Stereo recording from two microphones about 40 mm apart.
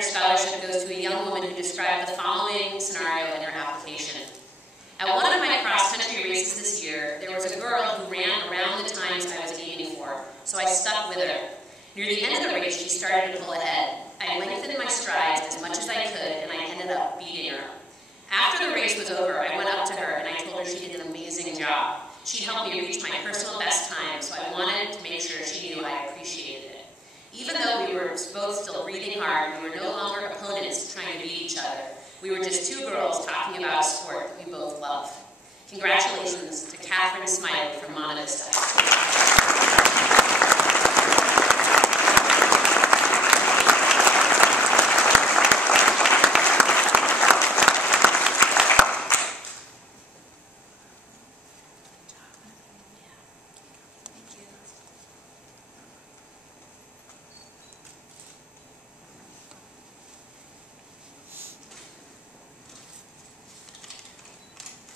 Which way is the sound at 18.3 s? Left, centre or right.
Centre.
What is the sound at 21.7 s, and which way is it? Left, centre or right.
A woman's voice, centre.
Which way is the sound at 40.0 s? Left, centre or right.
Centre.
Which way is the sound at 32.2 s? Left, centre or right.
Centre.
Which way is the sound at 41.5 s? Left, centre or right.
Centre.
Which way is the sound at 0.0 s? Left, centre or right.
Centre.